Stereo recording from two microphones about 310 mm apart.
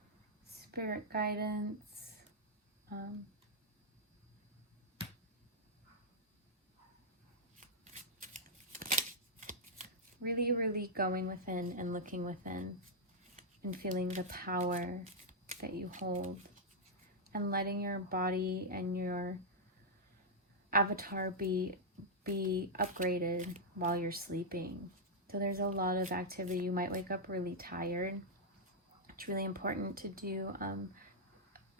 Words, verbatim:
spirit guidance, um, really, really going within and looking within and feeling the power that you hold and letting your body and your avatar be be upgraded while you're sleeping. So there's a lot of activity. You might wake up really tired. It's really important to do um,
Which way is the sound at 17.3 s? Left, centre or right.
Right.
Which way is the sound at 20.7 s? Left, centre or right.
Right.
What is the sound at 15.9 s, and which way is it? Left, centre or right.
Speech, right.